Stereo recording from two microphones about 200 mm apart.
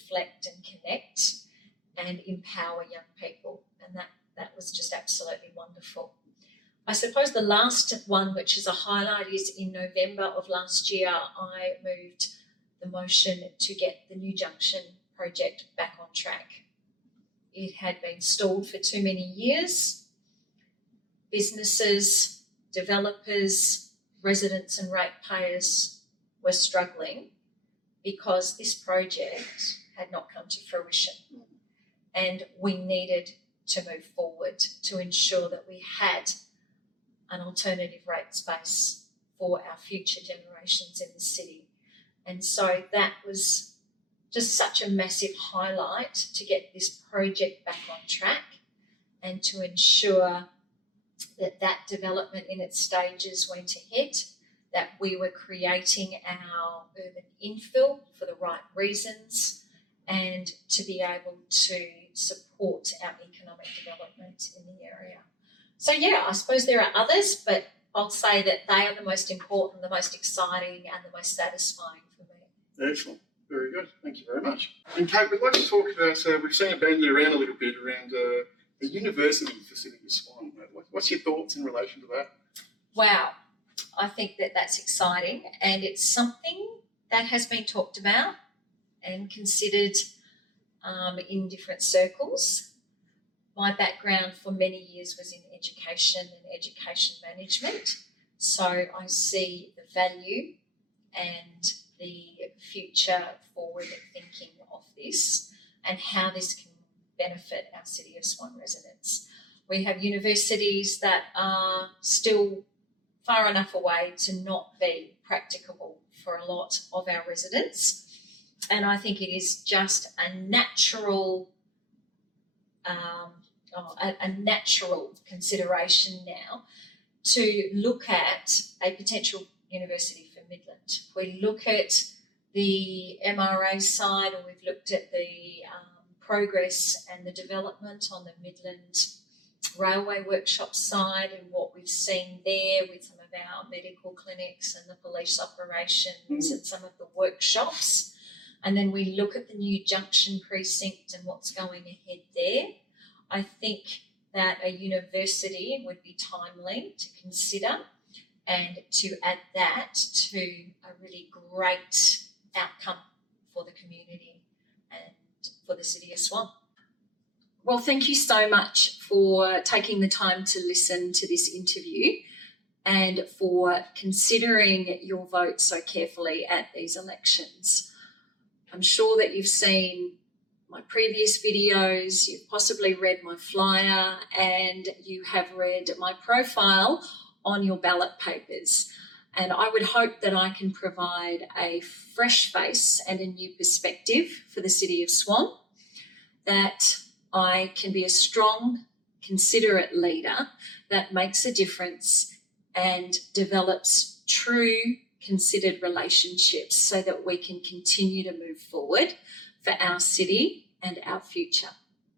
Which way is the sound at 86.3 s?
Centre (ahead or behind).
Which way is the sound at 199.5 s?
15° left (ahead or behind).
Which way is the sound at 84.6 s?
20° left (ahead or behind).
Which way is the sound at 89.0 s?
20° left (ahead or behind).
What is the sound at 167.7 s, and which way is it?
Speech, 15° left (ahead or behind).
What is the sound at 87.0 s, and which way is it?
A woman's voice, 20° left (ahead or behind).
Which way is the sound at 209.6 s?
15° left (ahead or behind).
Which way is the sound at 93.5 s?
20° left (ahead or behind).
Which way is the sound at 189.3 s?
15° left (ahead or behind).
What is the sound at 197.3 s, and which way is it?
Speech, 15° left (ahead or behind).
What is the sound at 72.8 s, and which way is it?
Speech, 10° right (ahead or behind).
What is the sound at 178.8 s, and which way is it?
Speech, 15° left (ahead or behind).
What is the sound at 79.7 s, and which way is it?
A man's voice, centre (ahead or behind).